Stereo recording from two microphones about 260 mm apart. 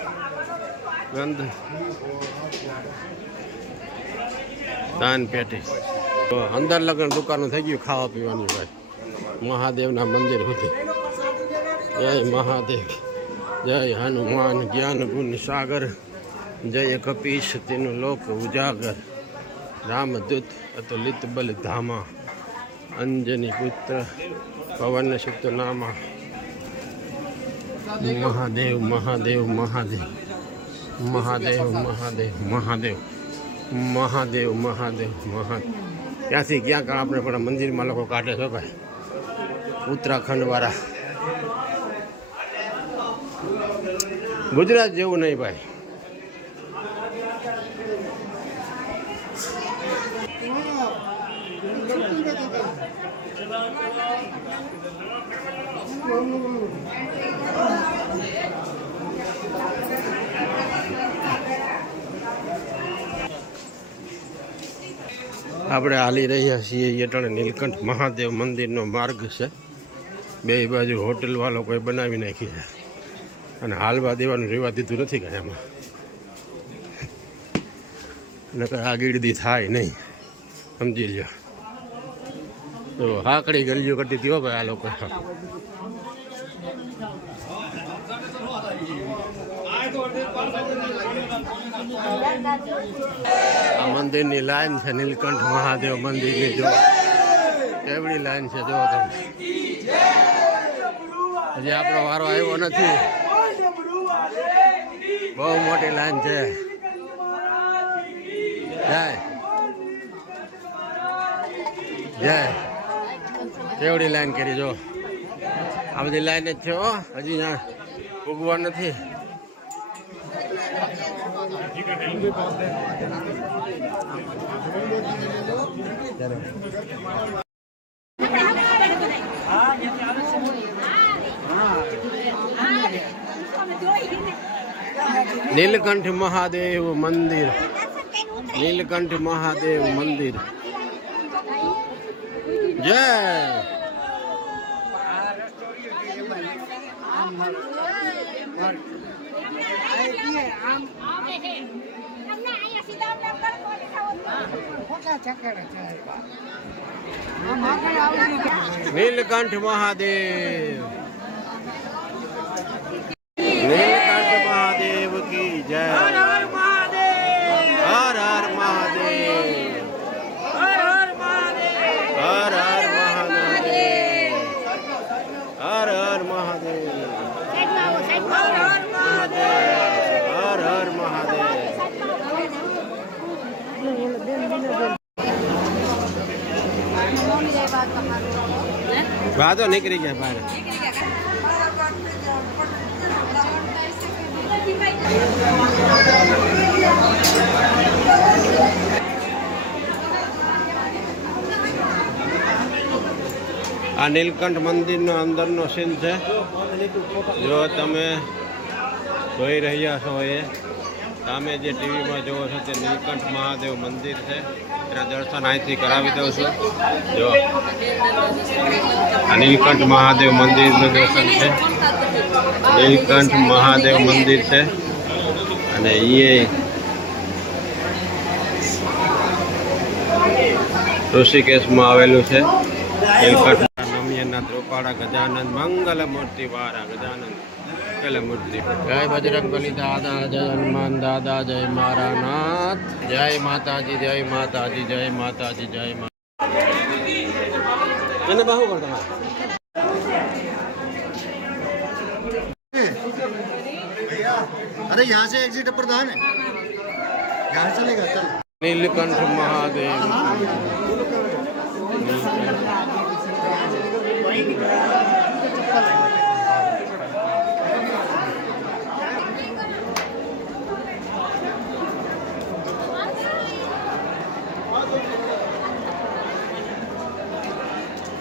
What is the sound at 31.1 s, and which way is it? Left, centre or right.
A man's voice, centre.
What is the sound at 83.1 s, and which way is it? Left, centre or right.
Speech, centre.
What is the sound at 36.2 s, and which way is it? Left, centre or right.
A man's voice, centre.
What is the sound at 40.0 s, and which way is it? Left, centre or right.
A man's voice, centre.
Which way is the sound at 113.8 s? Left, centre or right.
Centre.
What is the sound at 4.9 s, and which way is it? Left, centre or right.
A man's voice, centre.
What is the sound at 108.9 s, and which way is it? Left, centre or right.
A man's voice, centre.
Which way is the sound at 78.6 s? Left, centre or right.
Centre.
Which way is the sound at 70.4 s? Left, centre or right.
Centre.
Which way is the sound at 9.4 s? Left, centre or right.
Centre.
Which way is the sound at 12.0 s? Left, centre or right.
Right.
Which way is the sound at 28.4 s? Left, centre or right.
Centre.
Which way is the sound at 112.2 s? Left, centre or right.
Centre.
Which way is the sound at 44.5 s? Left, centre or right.
Centre.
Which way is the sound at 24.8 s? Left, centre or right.
Centre.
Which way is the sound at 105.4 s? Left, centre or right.
Centre.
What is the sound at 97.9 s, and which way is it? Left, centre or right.
A man's voice, centre.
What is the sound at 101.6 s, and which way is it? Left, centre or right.
A man's voice, centre.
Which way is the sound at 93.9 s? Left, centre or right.
Centre.